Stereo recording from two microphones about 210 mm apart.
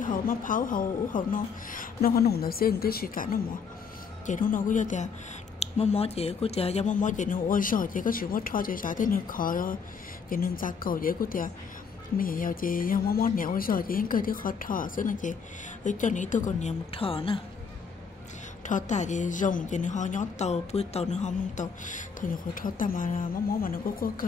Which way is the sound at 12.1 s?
40° left (ahead or behind).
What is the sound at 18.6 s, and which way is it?
Speech, 35° left (ahead or behind).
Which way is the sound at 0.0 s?
40° left (ahead or behind).